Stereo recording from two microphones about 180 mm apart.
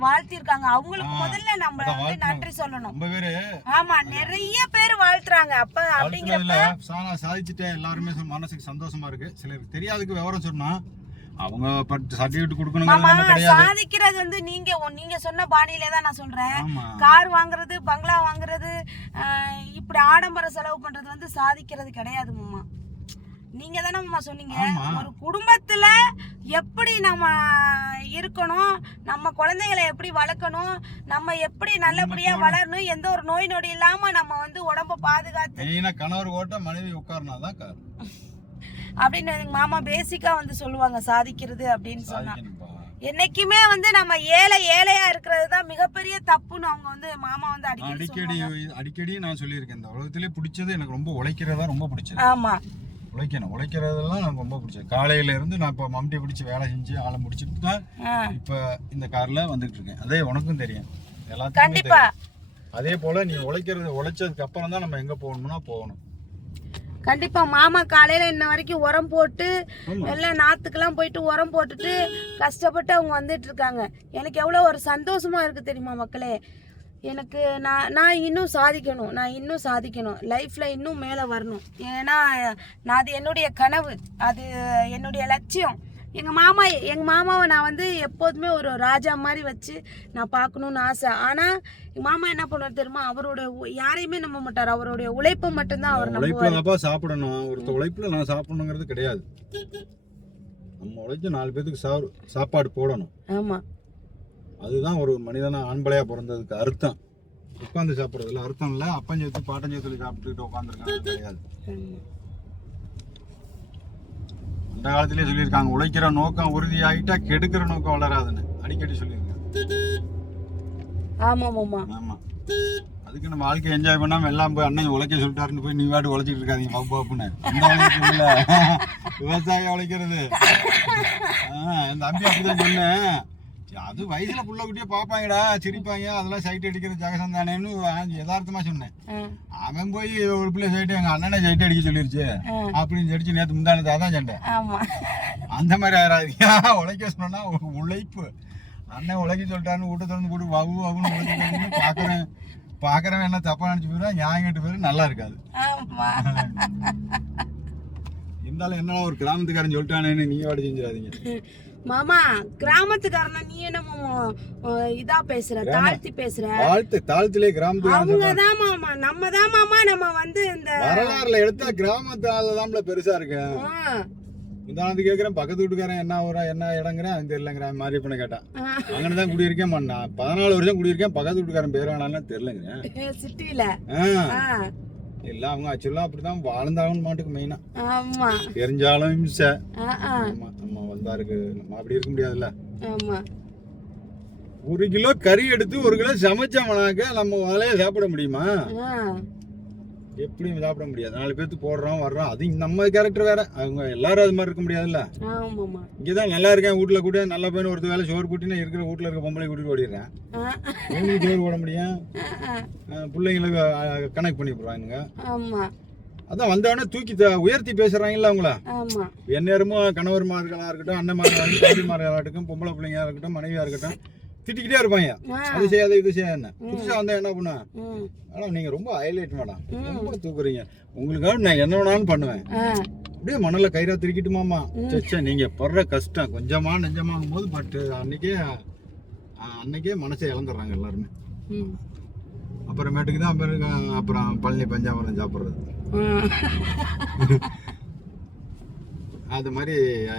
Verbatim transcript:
வாழ்த்திருக்காங்க. அவங்களுக்கு முதல்ல நம்ம வந்து நன்றி சொல்லணும். ஆமா, நிறைய பேர் வாழ்த்துறாங்க. அப்ப அப்படிங்கிறப்ப சாதிச்சுட்டு எல்லாருமே மனசுக்கு சந்தோஷமா இருக்கு. சிலருக்கு தெரியாதுக்கு விவரம் சொன்னா அவங்க சர்டிபிகேட் கொடுக்கணும். சாதிக்கிறது வந்து நீங்க நீங்க சொன்ன பாணியிலே தான் நான் சொல்றேன். கார் வாங்குறது, பங்களா வாங்குறது, இப்படி ஆடம்பர செலவு பண்றது வந்து சாதிக்கிறது கிடையாது மாமா. நீங்க தானே மாமா சொன்னீங்க, ஒரு குடும்பத்துல எப்படி நம்ம இருக்கணும், நம்ம குழந்தைகளை எப்படி வளர்க்கணும், நம்ம எப்படி நல்லபடியா வளரணும், எந்த ஒரு நோய் நொடி இல்லாம நம்ம வந்து உடம்ப பாதுகாத்து கணவர் ஓட்ட மனைவி உட்கார்னாதான் கார் அப்படின்னு மாமா பேசிக்கா வந்து சொல்லுவாங்க சாதிக்கிறது அப்படின்னு சொன்னா. என்னைக்குமே வந்து நம்ம ஏழை ஏழையா இருக்கிறது தான் மிகப்பெரிய தப்புன்னு அவங்க வந்து மாமா வந்து அடிக்கடி அடிக்கடி நான் சொல்லியிருக்கேன். இந்த உலகத்திலே பிடிச்சது எனக்கு ரொம்ப உழைக்கிறதா ரொம்ப பிடிச்சது. ஆமா, உழைக்கணும். உழைக்கிறதெல்லாம் எனக்கு ரொம்ப பிடிச்சது. காலையில இருந்து நான் இப்போ மம்டி பிடிச்சி வேலை செஞ்சு ஆளை முடிச்சுட்டு தான் இப்போ இந்த கார்ல வந்துட்டு இருக்கேன். அதே உனக்கும் தெரியும் எல்லாத்துக்கும். கண்டிப்பா அதே போல நீ உழைக்கிறது உழைச்சதுக்கு அப்புறம் தான் நம்ம எங்க போகணும்னா போகணும். கண்டிப்பா மாமா காலையில இன்ன வரைக்கும் உரம் போட்டு எல்லாம் நாத்துக்கெல்லாம் போயிட்டு உரம் போட்டுட்டு கஷ்டப்பட்டு அவங்க வந்துட்டு இருக்காங்க. எனக்கு எவ்வளவு ஒரு சந்தோஷமா இருக்கு தெரியுமா மக்களே. எனக்கு நான் நான் இன்னும் சாதிக்கணும், நான் இன்னும் சாதிக்கணும், லைஃப்ல இன்னும் மேலே வரணும். ஏன்னா நான் அது என்னுடைய கனவு, அது என்னுடைய லட்சியம். எங்கள் மாமா எங்கள் மாமாவை நான் வந்து எப்போதுமே ஒரு ராஜா மாதிரி வச்சு நான் பார்க்கணுன்னு ஆசை. ஆனால் எங்கள் மாமா என்ன பண்ணுவார் தெரியுமா, அவரோட யாரையுமே நம்ப மாட்டார், அவருடைய உழைப்பை மட்டும்தான் அவர் நம்புவார். சாப்பிடணும் ஒரு உழைப்புல நான் சாப்பிடணுங்கிறது கிடையாது. நம்ம உழைச்சு நாலு பேருக்கு சா சாப்பாடு போடணும். ஆமாம், அதுதான் ஒரு மனிதனா ஆண்பளையா பிறந்ததுக்கு அர்த்தம். உட்காந்து சாப்பிட்றதுல அர்த்தம் இல்லை. அப்பஞ்சேத்து பாட்டஞ்சேத்துல சாப்பிட்டுக்கிட்டு உட்காந்துருக்காங்க கிடையாது. அந்த காலத்திலேயே சொல்லியிருக்காங்க, உழைக்கிற நோக்கம் உறுதியாயிட்டா கெடுக்கிற நோக்கம் வளராதுன்னு அடிக்கடி சொல்லியிருக்காங்க. ஆமா ஆமா ஆமா. அதுக்கு நம்ம வாழ்க்கை என்ஜாய் பண்ணாம எல்லாம் போய் அண்ணன் உழைக்க சொல்லிட்டாருன்னு போய் நீ வாட்டு உழைச்சிட்டு இருக்காதீங்க பாப்பு பாப்புன்னு. விவசாயம் உழைக்கிறது இந்த அம்பி அப்படிதான் சொன்னேன். அது வயசுல புள்ள குட்டியே பாப்பாங்கடா, சிரிப்பாங்க, அதெல்லாம் சைட் அடிக்கிறது ஜகசம் தானேன்னு யதார்த்தமா சொன்னேன். அவன் போய் ஒரு பிள்ளை சைட்டு எங்க அண்ணனே சைட் அடிக்க சொல்லிருச்சு அப்படின்னு அடிச்சு நேற்று முந்தானது அதான் சண்டை. அந்த மாதிரி ஆயிராதியா உழைக்க சொன்னா உழைப்பு. அண்ணன் உழைக்க சொல்லிட்டான்னு வீட்டை திறந்து போட்டு வவு வவுன்னு உழைக்க பாக்குறேன் பாக்குறவன் என்ன தப்பா நினைச்சு போயிடும். நியாயம் கேட்டு போயிடும், நல்லா இருக்காது. இருந்தாலும் என்ன ஒரு கிராமத்துக்காரன் சொல்லிட்டானேன்னு நீங்க வாடி செஞ்சிடாதீங்க மாமா. கிராமத்துக்காரனா நீ என்ன இதா பேசுற, தாழ்த்தி பேசுற. தாழ்த்து தாழ்த்திலே கிராமத்துக்காரன் மாமா. நம்ம தான் மாமா நம்ம வந்து இந்த வரலாறுல எடுத்தா கிராமத்தால பெருசா இருக்கு. உதாரணத்துக்கு கேக்குறேன், பக்கத்து வீட்டுக்காரன் என்ன ஊரா என்ன இடங்கிறேன் அது தெரியலங்கிறேன். மாதிரி பண்ண கேட்டான், அங்கதான் குடியிருக்கேன். நான் பதினாலு வருஷம் குடியிருக்கேன், பக்கத்து வீட்டுக்காரன் பேர் வேணாலும் தெரியலங்கிறேன். சிட்டில இல்ல அவங்க ஆக்சுவலா அப்படிதான் வாழ்ந்தாலும் மாட்டுக்கு மெயினா. ஆமா, தெரிஞ்சாலும் இம்சை. ஆமா நம்ம வந்தாருக்கு நம்ம அப்படி இருக்க முடியாதுல்ல. ஆமா, ஒரு கிலோ கறி எடுத்து ஒரு கிலோ சமைச்சோம்னாக்க நம்ம வேலையை சாப்பிட முடியுமா? எப்படியும் சாப்பிட முடியாது. நாலு பேருக்கு போடுறோம் வர்றோம், அது நம்ம கேரக்டர் வேற. அவங்க எல்லாரும் அது மாதிரி இருக்க முடியாதுல்ல. இங்கதான் நல்லா இருக்கேன் வீட்டுல கூட நல்ல பையன் ஒருத்தர் வேலை சோறு கூட்டினா இருக்கிற வீட்டுல இருக்க பொம்பளை கூட்டிட்டு ஓடிடுறேன். சோறு போட முடியும், பிள்ளைங்களுக்கு கனெக்ட் பண்ணி போடுறாங்க. அதான் வந்தவொடனே தூக்கி உயர்த்தி பேசுறாங்கல்ல அவங்கள. எந்நேரமும் கணவர்மார்களா இருக்கட்டும், அண்ணன்மார்கள் தம்பிமார்களா இருக்கட்டும், பொம்பளை பிள்ளைங்களா இருக்கட்டும், மனைவியா இருக்கட்டும், திட்டிக்கிட்டே இருப்பாங்க. அது செய்யாத இது செய்யாத. புதுசா வந்தா என்ன பண்ண, மேடம் நீங்க ரொம்ப ஹைலைட் மேடம், ரொம்ப தூக்குறீங்க, உங்களுக்காக நான் என்ன வேணாலும் பண்ணுவேன். அப்படியே மணல கயிறா திருக்கிட்டுமாமா. சச்சா நீங்க படுற கஷ்டம் கொஞ்சமா நெஞ்சமாகும் போது பட்டு அன்னைக்கே அன்னைக்கே மனசை இழந்துடுறாங்க எல்லாருமே. அப்புறமேட்டுக்கு தான் அப்புறம் அப்புறம் பழனி பஞ்சாமிரம் சாப்பிட்றது அது மாதிரி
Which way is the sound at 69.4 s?
5° left (ahead or behind).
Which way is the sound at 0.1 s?
5° left (ahead or behind).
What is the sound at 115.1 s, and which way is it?
Speech, 20° right (ahead or behind).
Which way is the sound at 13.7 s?
10° left (ahead or behind).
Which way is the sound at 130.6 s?
10° left (ahead or behind).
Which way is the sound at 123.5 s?
15° right (ahead or behind).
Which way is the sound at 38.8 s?
10° left (ahead or behind).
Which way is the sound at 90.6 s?
5° left (ahead or behind).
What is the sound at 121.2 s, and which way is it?
Honk, 15° left (ahead or behind).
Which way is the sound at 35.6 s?
20° right (ahead or behind).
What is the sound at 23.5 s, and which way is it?
A woman's voice, 5° left (ahead or behind).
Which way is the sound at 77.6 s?
10° left (ahead or behind).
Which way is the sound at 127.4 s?
10° left (ahead or behind).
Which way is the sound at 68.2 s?
5° left (ahead or behind).